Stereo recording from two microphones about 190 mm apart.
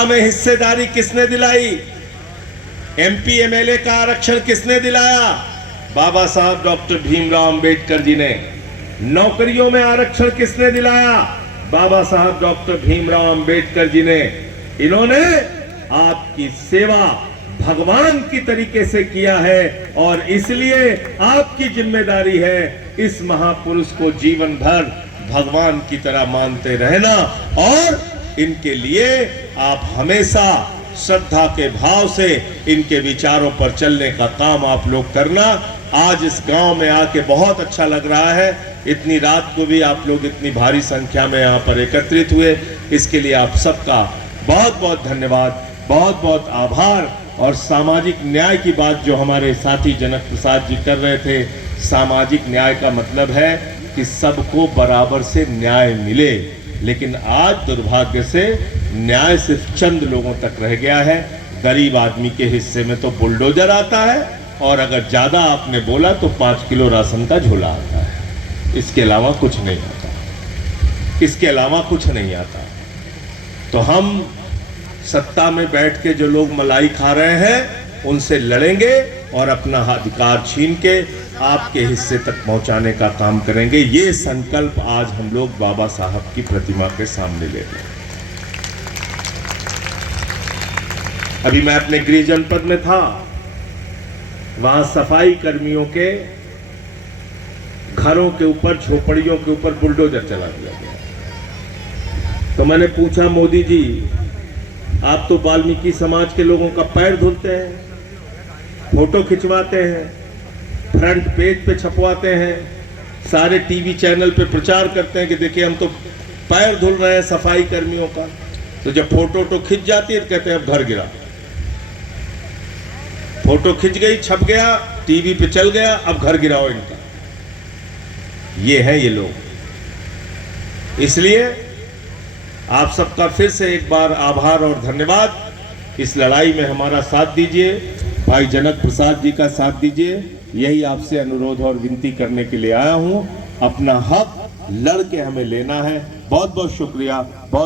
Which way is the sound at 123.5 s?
70° right (ahead or behind).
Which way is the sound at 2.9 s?
70° right (ahead or behind).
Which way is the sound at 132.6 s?
70° right (ahead or behind).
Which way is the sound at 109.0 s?
65° right (ahead or behind).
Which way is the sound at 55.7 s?
65° right (ahead or behind).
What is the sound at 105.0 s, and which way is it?
Speech, 65° right (ahead or behind).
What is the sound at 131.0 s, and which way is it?
A man's voice, 70° right (ahead or behind).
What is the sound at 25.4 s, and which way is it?
A man's voice, 75° right (ahead or behind).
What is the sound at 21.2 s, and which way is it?
A man's voice, 65° right (ahead or behind).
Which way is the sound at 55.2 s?
45° right (ahead or behind).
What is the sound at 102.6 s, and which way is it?
A man's voice, 65° right (ahead or behind).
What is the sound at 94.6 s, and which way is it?
A man's voice, 65° right (ahead or behind).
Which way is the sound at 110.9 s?
65° right (ahead or behind).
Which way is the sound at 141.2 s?
45° right (ahead or behind).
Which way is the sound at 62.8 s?
55° right (ahead or behind).